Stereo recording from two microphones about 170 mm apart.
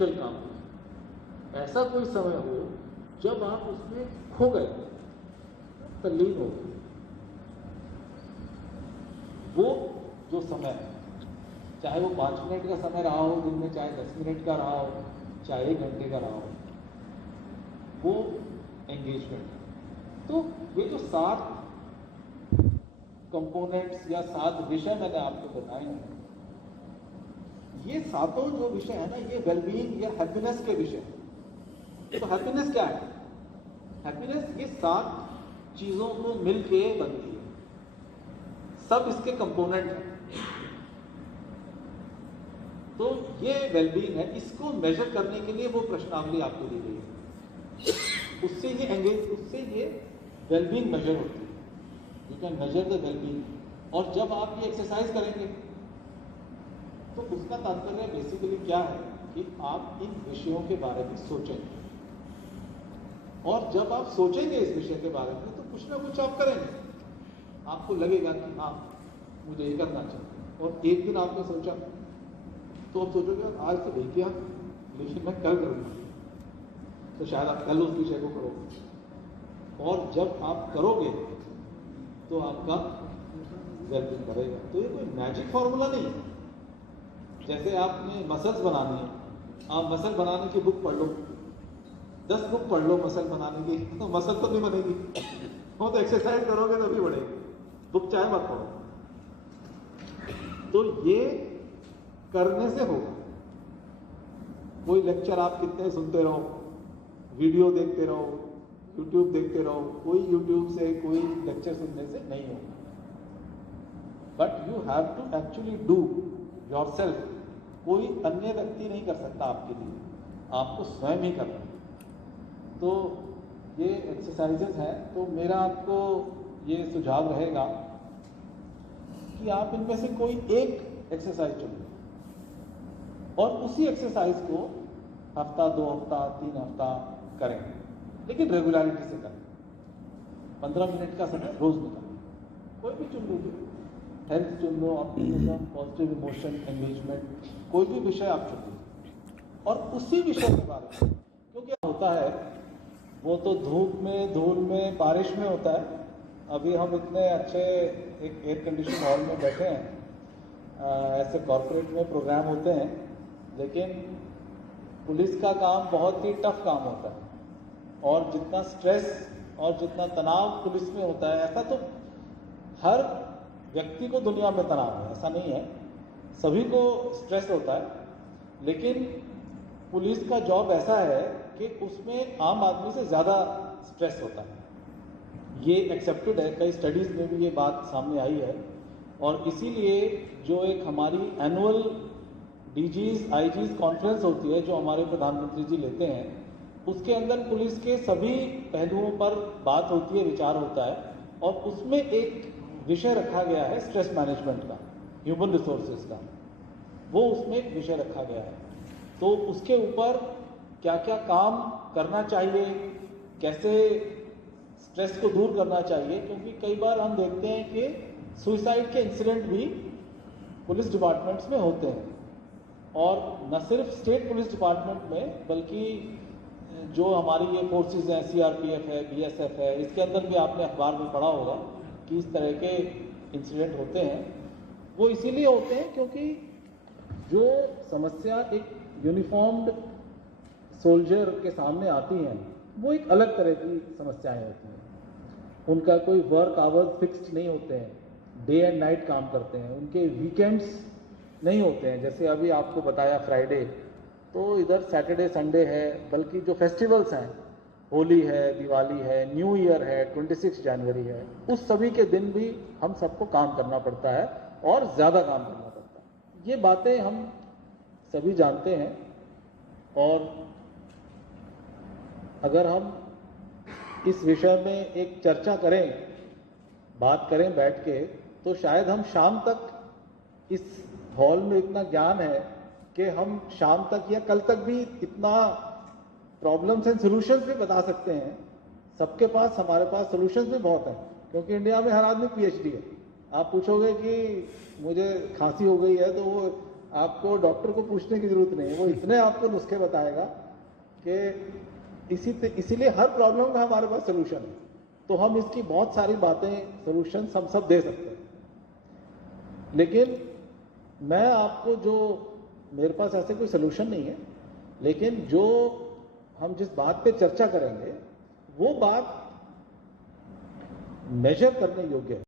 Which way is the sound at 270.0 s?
60° right (ahead or behind).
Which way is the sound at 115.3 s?
35° right (ahead or behind).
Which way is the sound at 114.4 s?
30° right (ahead or behind).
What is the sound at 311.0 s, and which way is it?
A man's voice, 70° right (ahead or behind).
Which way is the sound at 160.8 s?
40° right (ahead or behind).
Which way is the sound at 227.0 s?
40° right (ahead or behind).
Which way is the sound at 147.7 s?
35° right (ahead or behind).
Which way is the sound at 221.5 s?
40° right (ahead or behind).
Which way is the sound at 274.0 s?
70° right (ahead or behind).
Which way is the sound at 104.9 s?
35° right (ahead or behind).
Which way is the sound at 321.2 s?
70° right (ahead or behind).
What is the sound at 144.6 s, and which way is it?
A man's voice, 35° right (ahead or behind).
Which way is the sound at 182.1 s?
40° right (ahead or behind).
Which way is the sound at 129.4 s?
35° right (ahead or behind).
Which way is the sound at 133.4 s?
35° right (ahead or behind).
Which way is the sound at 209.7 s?
40° right (ahead or behind).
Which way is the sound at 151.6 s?
35° right (ahead or behind).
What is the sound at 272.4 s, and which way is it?
A man's voice, 65° right (ahead or behind).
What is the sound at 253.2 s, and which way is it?
A man's voice, 70° right (ahead or behind).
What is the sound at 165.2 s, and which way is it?
A man's voice, 35° right (ahead or behind).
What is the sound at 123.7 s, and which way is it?
A man's voice, 35° right (ahead or behind).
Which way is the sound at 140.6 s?
35° right (ahead or behind).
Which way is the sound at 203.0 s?
35° right (ahead or behind).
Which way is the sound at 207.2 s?
40° right (ahead or behind).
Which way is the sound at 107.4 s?
40° right (ahead or behind).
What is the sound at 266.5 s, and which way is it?
A man's voice, 65° right (ahead or behind).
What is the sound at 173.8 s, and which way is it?
A man's voice, 35° right (ahead or behind).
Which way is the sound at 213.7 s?
35° right (ahead or behind).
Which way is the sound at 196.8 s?
40° right (ahead or behind).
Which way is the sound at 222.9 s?
40° right (ahead or behind).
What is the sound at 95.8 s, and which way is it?
A man's voice, 45° right (ahead or behind).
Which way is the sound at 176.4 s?
40° right (ahead or behind).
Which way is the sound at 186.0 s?
40° right (ahead or behind).